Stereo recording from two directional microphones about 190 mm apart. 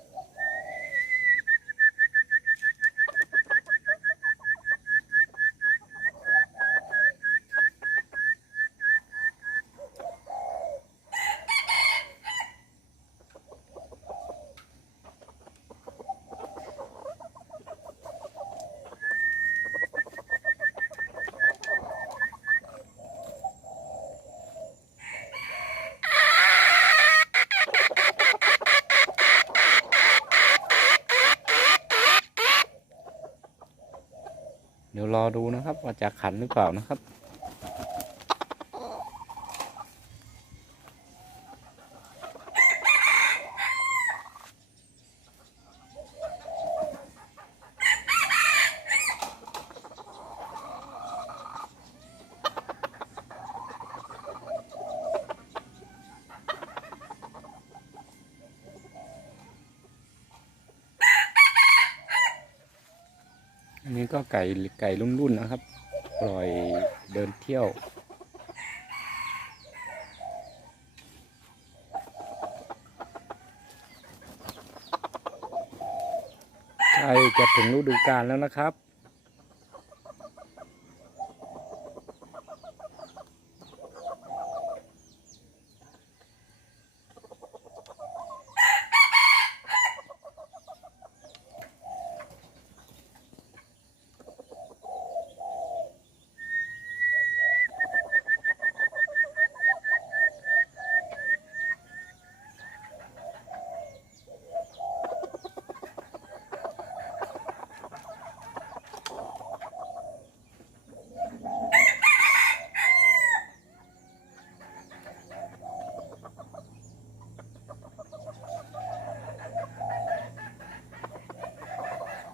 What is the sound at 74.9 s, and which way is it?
Chicken, 5° left (ahead or behind).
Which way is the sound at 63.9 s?
5° right (ahead or behind).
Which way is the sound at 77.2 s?
10° right (ahead or behind).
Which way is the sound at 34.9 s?
Centre (ahead or behind).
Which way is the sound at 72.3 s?
20° left (ahead or behind).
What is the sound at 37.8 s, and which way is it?
Bird, 5° right (ahead or behind).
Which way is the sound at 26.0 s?
10° left (ahead or behind).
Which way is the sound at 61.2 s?
55° right (ahead or behind).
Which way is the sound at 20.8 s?
Centre (ahead or behind).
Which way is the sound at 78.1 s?
5° right (ahead or behind).